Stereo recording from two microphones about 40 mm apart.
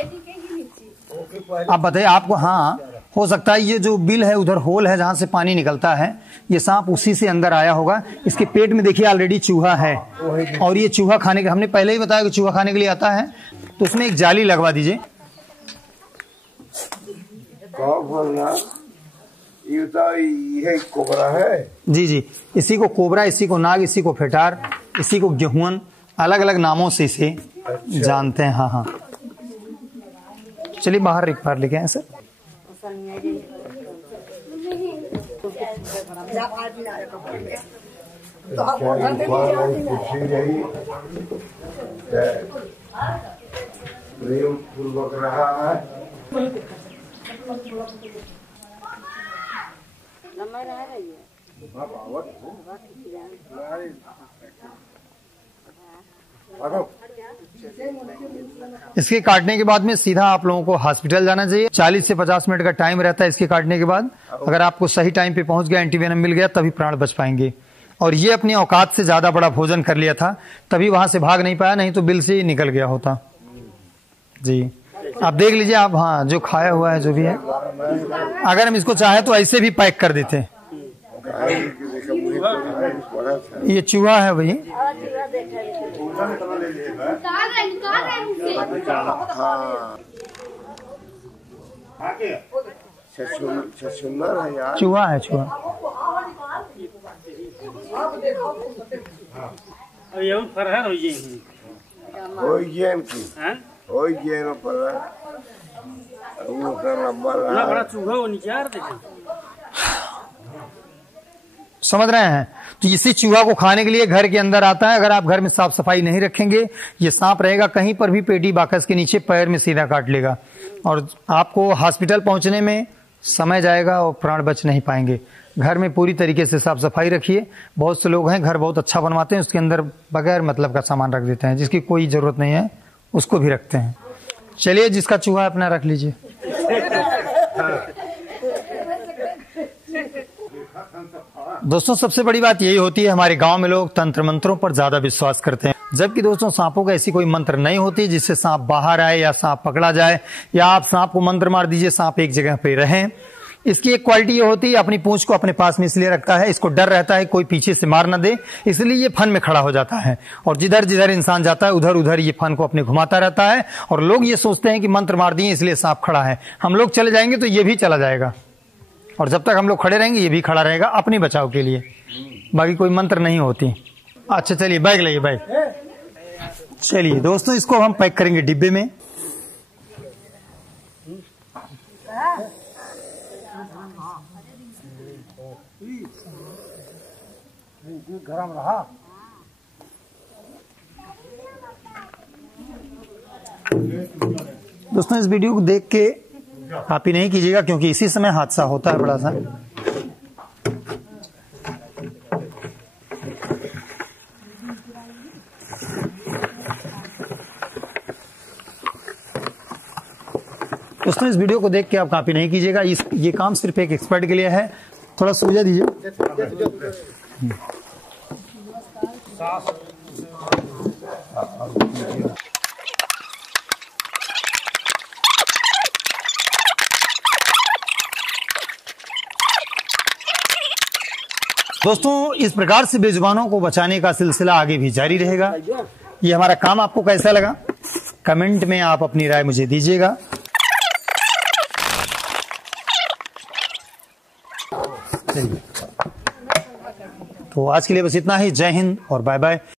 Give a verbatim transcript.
आप बताइए, आपको हाँ हो सकता है ये जो बिल है उधर होल है जहां से पानी निकलता है, ये सांप उसी से अंदर आया होगा। इसके पेट में देखिए ऑलरेडी चूहा है और ये चूहा खाने के, हमने पहले ही बताया कि चूहा खाने के लिए आता है, तो उसमें एक जाली लगवा दीजिए। ये कोबरा है जी जी, इसी को कोबरा, इसी को नाग, इसी को फेटार, इसी को गेहूं, अलग अलग नामों से इसे अच्छा। जानते हैं। हाँ हाँ चलिए बाहर एक बार लेके आए सर। इसके काटने के बाद में सीधा आप लोगों को हॉस्पिटल जाना चाहिए। चालीस से पचास मिनट का टाइम रहता है इसके काटने के बाद। अगर आपको सही टाइम पे पहुंच गया, एंटीवेनम मिल गया, तभी प्राण बच पाएंगे। और ये अपनी औकात से ज्यादा बड़ा भोजन कर लिया था, तभी वहां से भाग नहीं पाया, नहीं तो बिल से ही निकल गया होता। जी आप देख लीजिए आप, हाँ जो खाया हुआ है जो भी है, अगर हम इसको चाहे तो ऐसे भी पैक कर देते हैं। ये चूहा है भाई, चूहा है चूहा। समझ रहे हैं? तो इसी चूहा को खाने के लिए घर के अंदर आता है। अगर आप घर में साफ सफाई नहीं रखेंगे, ये सांप रहेगा कहीं पर भी, पेटी बाकस के नीचे पैर में सीधा काट लेगा और आपको हॉस्पिटल पहुंचने में समय जाएगा और प्राण बच नहीं पाएंगे। घर में पूरी तरीके से साफ सफाई रखिए। बहुत से लोग हैं घर बहुत अच्छा बनवाते हैं, उसके अंदर बगैर मतलब का सामान रख देते हैं, जिसकी कोई जरूरत नहीं है उसको भी रखते हैं। चलिए जिसका चूहा अपना रख लीजिए। दोस्तों सबसे बड़ी बात यही होती है, हमारे गांव में लोग तंत्र मंत्रों पर ज्यादा विश्वास करते हैं, जबकि दोस्तों सांपों का ऐसी कोई मंत्र नहीं होती जिससे सांप बाहर आए या सांप पकड़ा जाए, या आप सांप को मंत्र मार दीजिए सांप एक जगह पे रहे। इसकी एक क्वालिटी ये होती है, अपनी पूंछ को अपने पास में इसलिए रखता है, इसको डर रहता है कोई पीछे से मार न दे, इसलिए ये फन में खड़ा हो जाता है और जिधर जिधर इंसान जाता है उधर उधर ये फन को अपने घुमाता रहता है। और लोग ये सोचते हैं कि मंत्र मार दिए इसलिए सांप खड़ा है, हम लोग चले जाएंगे तो ये भी चला जाएगा, और जब तक हम लोग खड़े रहेंगे ये भी खड़ा रहेगा अपने बचाव के लिए, बाकी कोई मंत्र नहीं होती। अच्छा चलिए बैग लाइए बैग। चलिए दोस्तों इसको हम पैक करेंगे डिब्बे में। गरम रहा। दोस्तों इस वीडियो को देख के कॉपी नहीं कीजिएगा, क्योंकि इसी समय हादसा होता है बड़ा सा। दोस्तों इस वीडियो को देख के आप कॉपी नहीं कीजिएगा, इस ये काम सिर्फ एक एक्सपर्ट के लिए है। थोड़ा सूझा दीजिए। दोस्तों इस प्रकार से बेजुबानों को बचाने का सिलसिला आगे भी जारी रहेगा। ये हमारा काम आपको कैसा लगा कमेंट में आप अपनी राय मुझे दीजिएगा। तो आज के लिए बस इतना ही। जय हिंद और बाय बाय।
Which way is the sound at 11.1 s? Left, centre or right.
Right.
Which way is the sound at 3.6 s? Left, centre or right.
Right.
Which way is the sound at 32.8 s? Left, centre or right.
Left.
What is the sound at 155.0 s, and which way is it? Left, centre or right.
Speech, right.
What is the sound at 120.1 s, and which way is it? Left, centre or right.
A man's voice, right.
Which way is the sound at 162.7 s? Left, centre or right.
Right.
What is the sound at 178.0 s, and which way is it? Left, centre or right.
Speech, right.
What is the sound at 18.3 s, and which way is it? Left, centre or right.
Speech, right.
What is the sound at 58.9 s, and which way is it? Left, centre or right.
Speech, right.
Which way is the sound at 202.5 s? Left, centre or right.
Left.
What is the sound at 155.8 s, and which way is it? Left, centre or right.
Speech, right.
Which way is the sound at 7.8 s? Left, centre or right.
Right.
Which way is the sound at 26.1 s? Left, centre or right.
Right.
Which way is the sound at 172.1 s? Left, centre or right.
Right.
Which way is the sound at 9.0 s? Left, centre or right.
Right.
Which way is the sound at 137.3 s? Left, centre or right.
Centre.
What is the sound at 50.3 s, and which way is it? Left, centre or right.
Speech, left.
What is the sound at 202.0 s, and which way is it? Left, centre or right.
Rowboat, left.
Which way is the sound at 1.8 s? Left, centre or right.
Right.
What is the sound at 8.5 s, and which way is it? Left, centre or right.
Speech, right.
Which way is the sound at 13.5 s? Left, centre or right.
Right.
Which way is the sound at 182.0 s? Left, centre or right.
Left.